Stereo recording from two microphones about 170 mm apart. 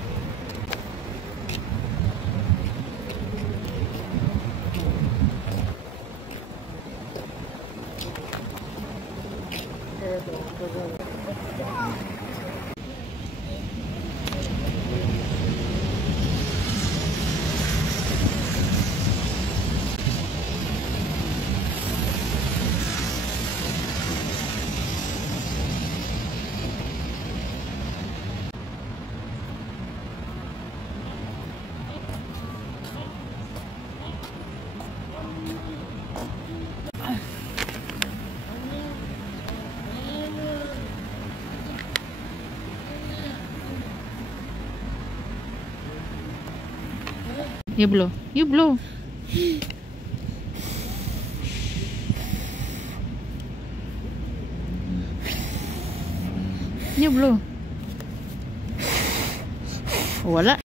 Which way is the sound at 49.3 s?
85° right.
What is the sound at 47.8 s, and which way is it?
Speech, 5° right (ahead or behind).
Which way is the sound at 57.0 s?
10° right (ahead or behind).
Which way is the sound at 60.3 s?
10° right (ahead or behind).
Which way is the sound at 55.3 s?
45° right (ahead or behind).